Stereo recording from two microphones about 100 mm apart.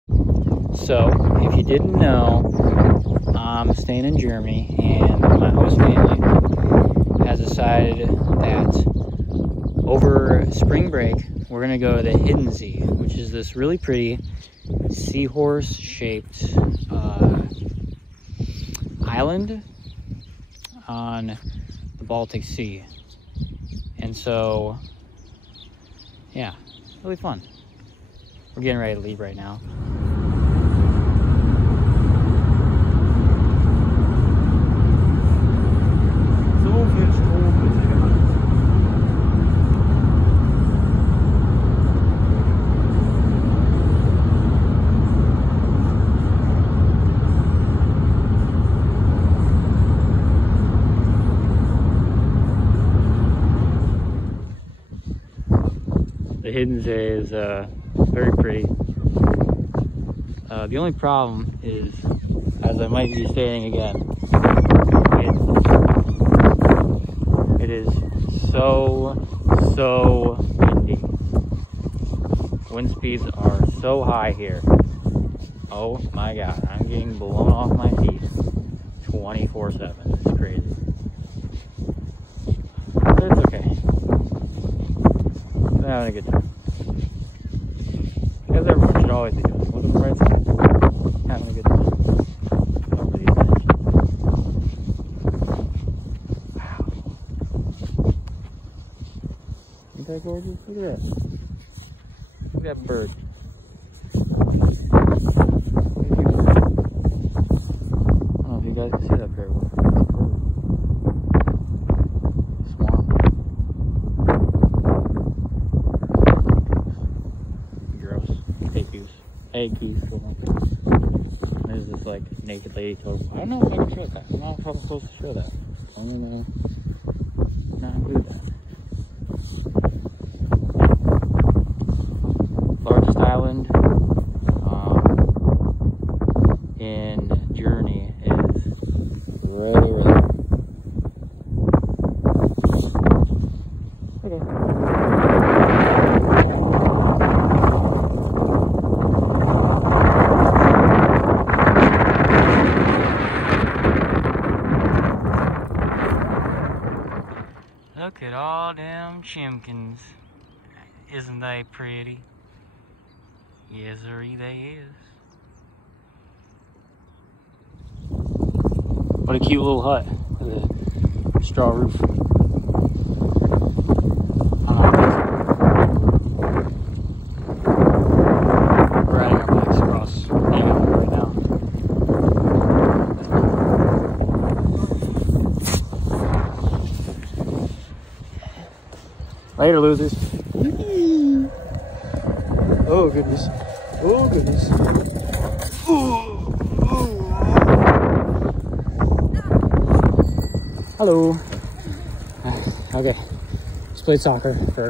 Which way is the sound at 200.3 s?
20° right (ahead or behind).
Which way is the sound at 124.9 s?
70° right (ahead or behind).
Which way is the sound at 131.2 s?
20° right (ahead or behind).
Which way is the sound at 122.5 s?
20° left (ahead or behind).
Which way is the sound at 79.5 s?
25° left (ahead or behind).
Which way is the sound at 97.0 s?
20° right (ahead or behind).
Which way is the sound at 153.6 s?
20° right (ahead or behind).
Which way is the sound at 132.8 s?
15° left (ahead or behind).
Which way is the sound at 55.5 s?
10° left (ahead or behind).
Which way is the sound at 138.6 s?
25° right (ahead or behind).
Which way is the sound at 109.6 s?
10° left (ahead or behind).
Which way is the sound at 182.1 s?
15° left (ahead or behind).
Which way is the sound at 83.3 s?
15° left (ahead or behind).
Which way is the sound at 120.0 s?
20° right (ahead or behind).